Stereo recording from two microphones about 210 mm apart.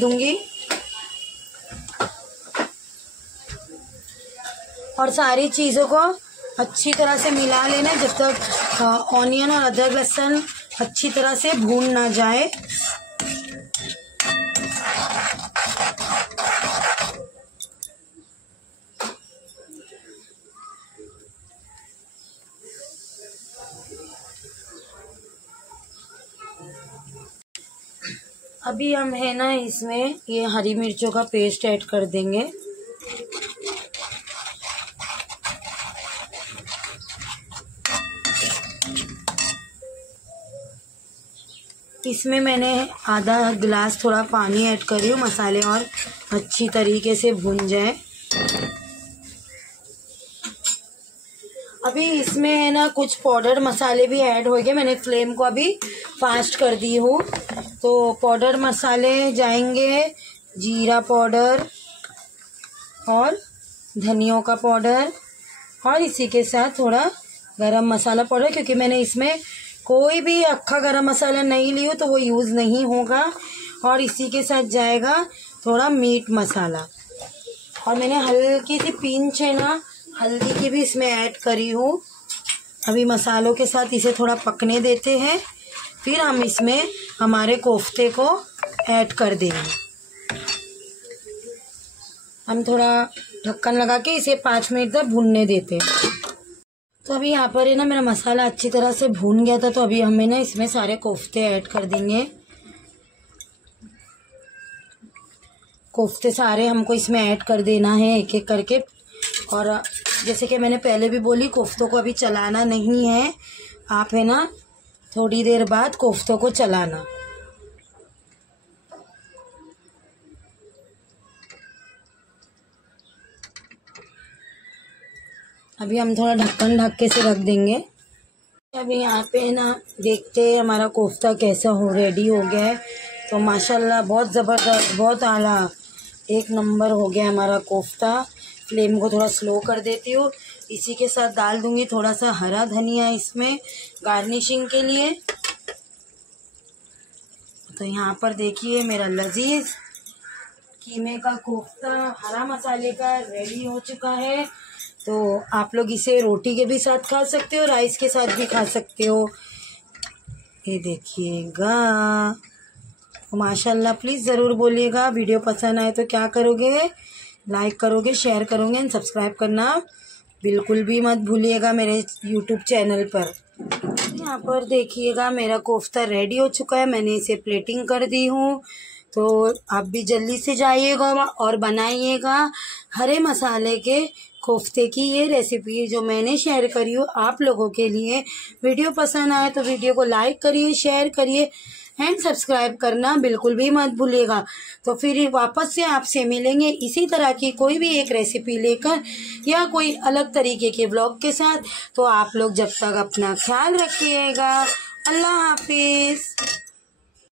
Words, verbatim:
दूंगी और सारी चीज़ों को अच्छी तरह से मिला लेना जब तक ऑनियन और अदरक लहसुन अच्छी तरह से भून ना जाए। अभी हम है ना इसमें ये हरी मिर्चों का पेस्ट ऐड कर देंगे। इसमें मैंने आधा गिलास थोड़ा पानी ऐड कर रही हूँ, मसाले और अच्छी तरीके से भून जाए। अभी इसमें है ना कुछ पाउडर मसाले भी ऐड हो गए। मैंने फ्लेम को अभी फास्ट कर दी हूँ। तो पाउडर मसाले जाएंगे जीरा पाउडर और धनियों का पाउडर और इसी के साथ थोड़ा गरम मसाला पाउडर, क्योंकि मैंने इसमें कोई भी अक्खा गरम मसाला नहीं ली हो तो वो यूज़ नहीं होगा। और इसी के साथ जाएगा थोड़ा मीट मसाला और मैंने हल्की सी पिंच है ना हल्दी की भी इसमें ऐड करी हूँ। अभी मसालों के साथ इसे थोड़ा पकने देते हैं, फिर हम इसमें हमारे कोफ्ते को ऐड कर देंगे। हम थोड़ा ढक्कन लगा के इसे पाँच मिनट तक भूनने देते हैं। तो अभी यहाँ पर है ना मेरा मसाला अच्छी तरह से भून गया था, तो अभी हमें ना इसमें सारे कोफ्ते ऐड कर देंगे। कोफ्ते सारे हमको इसमें ऐड कर देना है एक एक करके। और जैसे कि मैंने पहले भी बोली, कोफ्तों को अभी चलाना नहीं है, आप है ना थोड़ी देर बाद कोफ्तों को चलाना। अभी हम थोड़ा ढक्कन ढक के से रख देंगे। अभी यहाँ पे ना देखते हैं हमारा कोफ्ता कैसा हो रेडी हो गया है। तो माशाल्लाह बहुत ज़बरदस्त, बहुत आला, एक नंबर हो गया हमारा कोफ्ता। फ्लेम को थोड़ा स्लो कर देती हूँ। इसी के साथ डाल दूंगी थोड़ा सा हरा धनिया इसमें गार्निशिंग के लिए। तो यहाँ पर देखिए मेरा लजीज कीमे का कोफ्ता हरा मसाले का रेडी हो चुका है। तो आप लोग इसे रोटी के भी साथ खा सकते हो, राइस के साथ भी खा सकते हो। ये देखिएगा। तो माशाल्लाह प्लीज़ ज़रूर बोलिएगा। वीडियो पसंद आए तो क्या करोगे, लाइक करोगे, शेयर करोगे एंड सब्सक्राइब करना बिल्कुल भी मत भूलिएगा मेरे यूट्यूब चैनल पर। यहाँ पर देखिएगा मेरा कोफ्ता रेडी हो चुका है। मैंने इसे प्लेटिंग कर दी हूँ। तो आप भी जल्दी से जाइएगा और बनाइएगा हरे मसाले के कोफ्ते की ये रेसिपी जो मैंने शेयर करी हो आप लोगों के लिए। वीडियो पसंद आए तो वीडियो को लाइक करिए, शेयर करिए एंड सब्सक्राइब करना बिल्कुल भी मत भूलिएगा। तो फिर वापस से आपसे मिलेंगे इसी तरह की कोई भी एक रेसिपी लेकर या कोई अलग तरीके के व्लॉग के साथ। तो आप लोग जब तक अपना ख्याल रखिएगा। अल्लाह हाफिज।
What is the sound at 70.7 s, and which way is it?
Speech, 15° right (ahead or behind).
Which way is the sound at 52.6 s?
5° right (ahead or behind).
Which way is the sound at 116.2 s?
15° right (ahead or behind).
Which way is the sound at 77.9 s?
10° right (ahead or behind).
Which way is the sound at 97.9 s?
25° right (ahead or behind).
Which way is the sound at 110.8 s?
65° right (ahead or behind).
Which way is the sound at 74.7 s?
15° right (ahead or behind).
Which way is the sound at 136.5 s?
10° right (ahead or behind).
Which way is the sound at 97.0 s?
10° right (ahead or behind).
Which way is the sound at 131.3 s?
25° right (ahead or behind).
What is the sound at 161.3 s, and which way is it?
Speech, 10° right (ahead or behind).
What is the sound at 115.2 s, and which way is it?
Speech, 30° right (ahead or behind).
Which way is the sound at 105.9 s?
10° right (ahead or behind).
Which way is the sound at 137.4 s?
20° right (ahead or behind).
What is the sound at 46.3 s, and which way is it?
Speech, 10° right (ahead or behind).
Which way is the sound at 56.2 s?
5° right (ahead or behind).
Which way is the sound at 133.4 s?
15° right (ahead or behind).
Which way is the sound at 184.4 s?
15° right (ahead or behind).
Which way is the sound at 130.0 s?
35° right (ahead or behind).